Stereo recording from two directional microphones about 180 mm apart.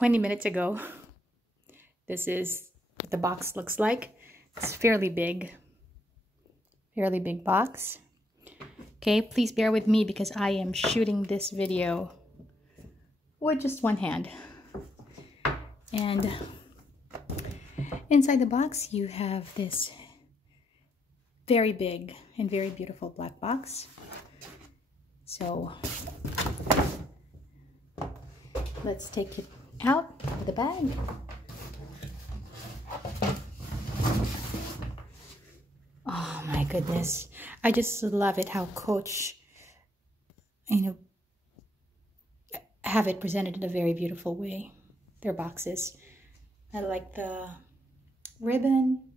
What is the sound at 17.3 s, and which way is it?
Speech, 40° left (ahead or behind).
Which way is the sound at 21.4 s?
35° left (ahead or behind).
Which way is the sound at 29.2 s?
20° left (ahead or behind).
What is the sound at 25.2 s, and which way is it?
Speech, 30° left (ahead or behind).